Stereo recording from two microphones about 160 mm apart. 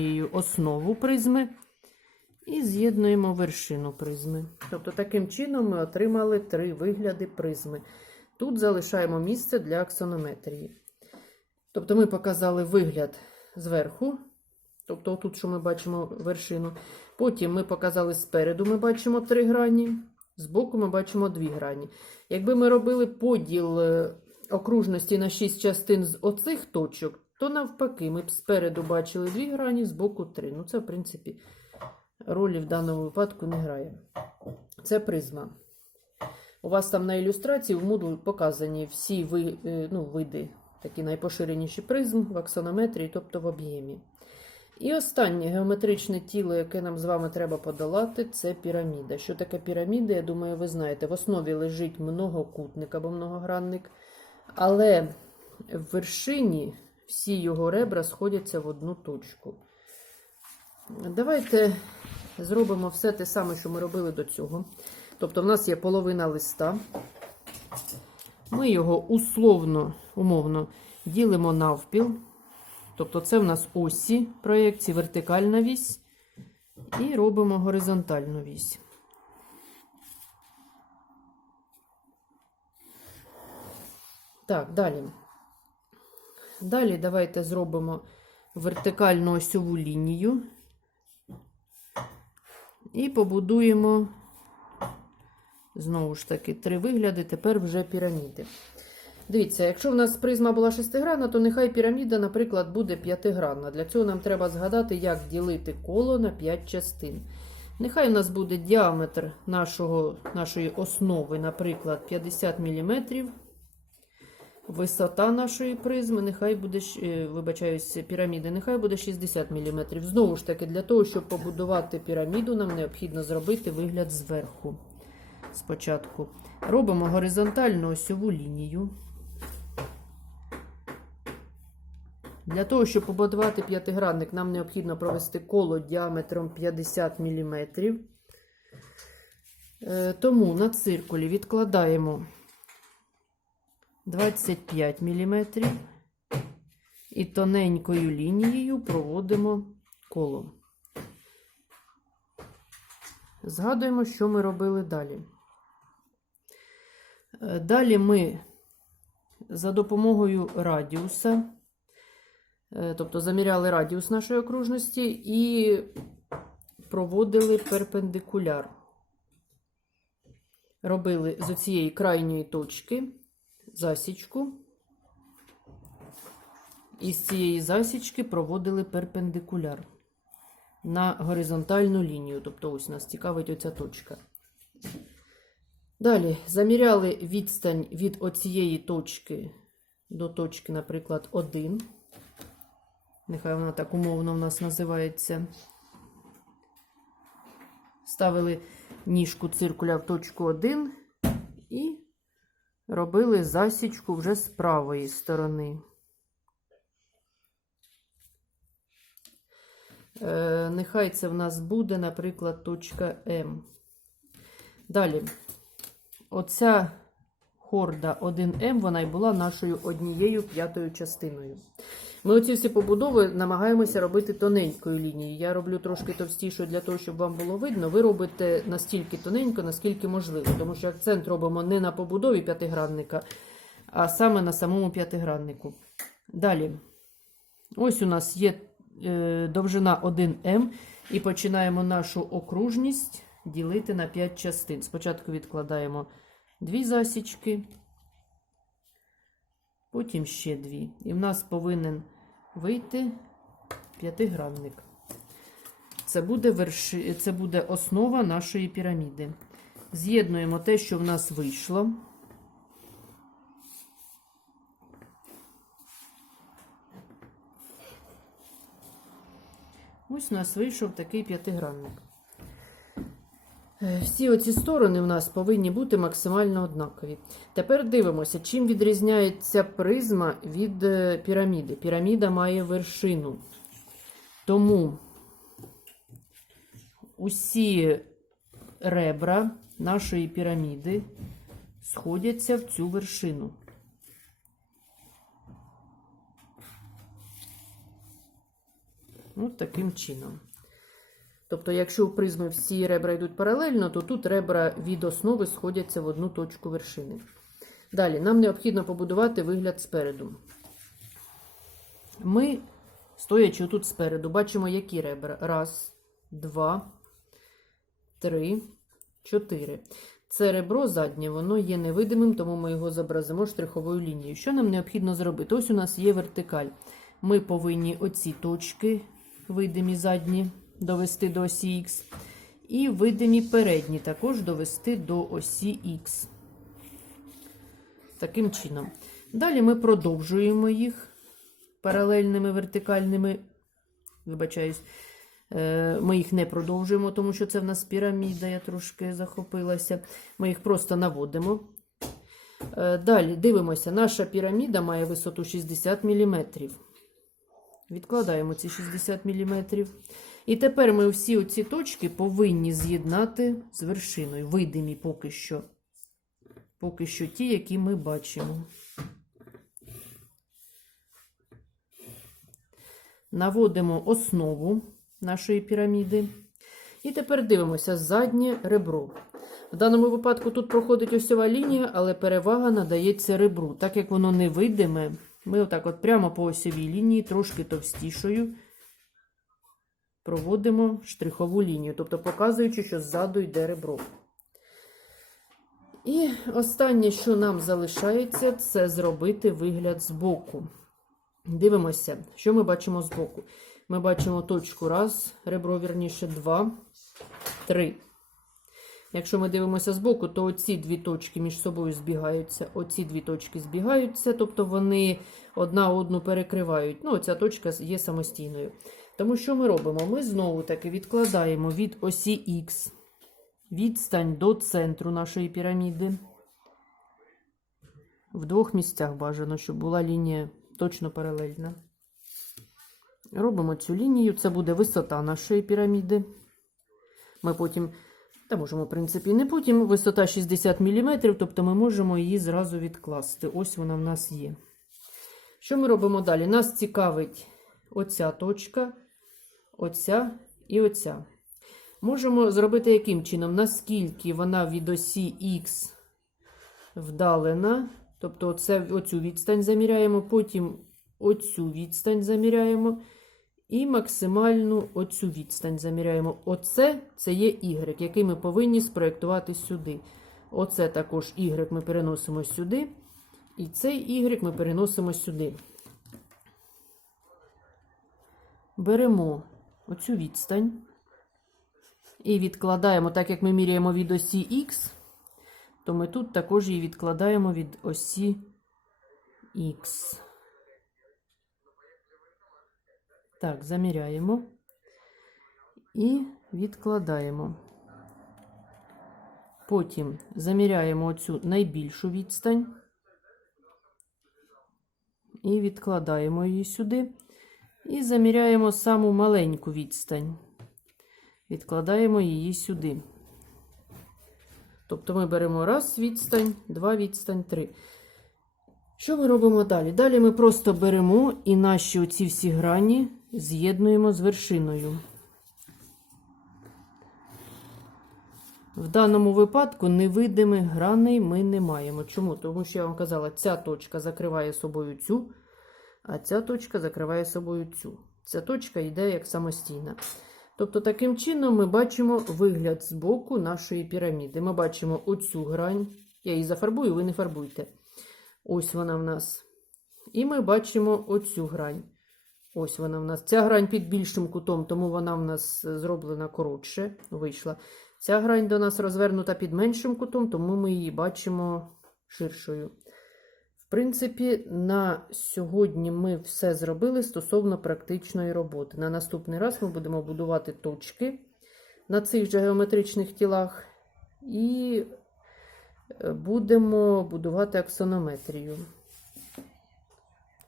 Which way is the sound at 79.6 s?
Centre (ahead or behind).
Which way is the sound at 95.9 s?
50° left (ahead or behind).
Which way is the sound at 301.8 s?
25° left (ahead or behind).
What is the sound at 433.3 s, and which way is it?
Speech, 25° left (ahead or behind).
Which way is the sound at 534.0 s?
25° left (ahead or behind).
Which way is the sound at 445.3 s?
35° left (ahead or behind).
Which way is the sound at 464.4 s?
40° left (ahead or behind).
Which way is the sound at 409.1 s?
35° left (ahead or behind).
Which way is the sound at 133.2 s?
30° left (ahead or behind).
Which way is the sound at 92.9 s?
50° left (ahead or behind).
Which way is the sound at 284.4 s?
40° left (ahead or behind).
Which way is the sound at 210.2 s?
30° left (ahead or behind).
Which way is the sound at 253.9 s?
40° left (ahead or behind).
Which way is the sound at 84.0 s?
30° left (ahead or behind).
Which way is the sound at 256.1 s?
50° left (ahead or behind).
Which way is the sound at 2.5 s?
45° left (ahead or behind).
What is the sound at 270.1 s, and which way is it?
Speech, 45° left (ahead or behind).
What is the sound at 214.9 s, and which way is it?
Speech, 35° left (ahead or behind).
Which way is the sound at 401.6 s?
35° left (ahead or behind).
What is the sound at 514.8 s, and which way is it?
Speech, 30° left (ahead or behind).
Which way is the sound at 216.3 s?
35° left (ahead or behind).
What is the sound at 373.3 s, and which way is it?
Speech, 45° left (ahead or behind).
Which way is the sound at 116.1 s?
40° left (ahead or behind).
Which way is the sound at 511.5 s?
35° left (ahead or behind).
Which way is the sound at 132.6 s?
50° left (ahead or behind).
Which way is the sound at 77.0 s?
45° left (ahead or behind).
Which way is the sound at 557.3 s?
25° left (ahead or behind).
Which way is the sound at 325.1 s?
40° left (ahead or behind).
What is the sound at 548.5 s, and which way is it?
Speech, 30° left (ahead or behind).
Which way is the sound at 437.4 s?
25° left (ahead or behind).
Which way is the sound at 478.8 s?
35° left (ahead or behind).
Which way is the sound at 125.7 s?
45° left (ahead or behind).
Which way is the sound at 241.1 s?
50° left (ahead or behind).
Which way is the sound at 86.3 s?
35° left (ahead or behind).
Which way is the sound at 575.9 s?
25° left (ahead or behind).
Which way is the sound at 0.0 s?
35° left (ahead or behind).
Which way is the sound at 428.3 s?
30° left (ahead or behind).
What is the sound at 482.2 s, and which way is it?
Speech, 35° left (ahead or behind).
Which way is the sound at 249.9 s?
50° left (ahead or behind).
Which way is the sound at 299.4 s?
40° left (ahead or behind).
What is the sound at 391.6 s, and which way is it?
Speech, 25° left (ahead or behind).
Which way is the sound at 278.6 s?
25° left (ahead or behind).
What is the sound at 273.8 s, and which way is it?
A woman's voice, 25° left (ahead or behind).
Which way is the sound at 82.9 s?
Centre (ahead or behind).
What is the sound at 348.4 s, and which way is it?
Speech, 50° left (ahead or behind).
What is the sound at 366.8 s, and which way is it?
Speech, 55° left (ahead or behind).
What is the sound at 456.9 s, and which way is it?
Speech, 35° left (ahead or behind).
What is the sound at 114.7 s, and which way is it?
Speech, 40° left (ahead or behind).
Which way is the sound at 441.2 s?
40° left (ahead or behind).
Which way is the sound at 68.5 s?
35° left (ahead or behind).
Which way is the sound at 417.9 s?
35° left (ahead or behind).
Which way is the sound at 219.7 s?
20° left (ahead or behind).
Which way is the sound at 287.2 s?
45° left (ahead or behind).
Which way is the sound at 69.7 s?
40° left (ahead or behind).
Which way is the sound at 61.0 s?
25° left (ahead or behind).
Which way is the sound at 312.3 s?
40° left (ahead or behind).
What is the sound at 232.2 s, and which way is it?
A woman's voice, 30° left (ahead or behind).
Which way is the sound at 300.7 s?
20° left (ahead or behind).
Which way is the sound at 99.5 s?
35° left (ahead or behind).